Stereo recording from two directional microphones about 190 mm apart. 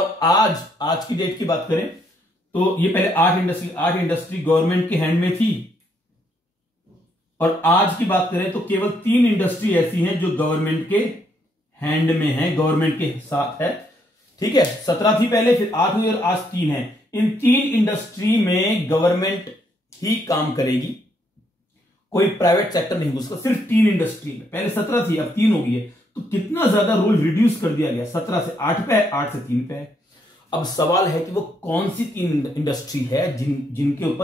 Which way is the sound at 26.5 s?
10° left (ahead or behind).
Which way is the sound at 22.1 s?
15° left (ahead or behind).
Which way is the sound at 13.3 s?
10° left (ahead or behind).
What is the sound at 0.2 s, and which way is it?
Speech, 20° left (ahead or behind).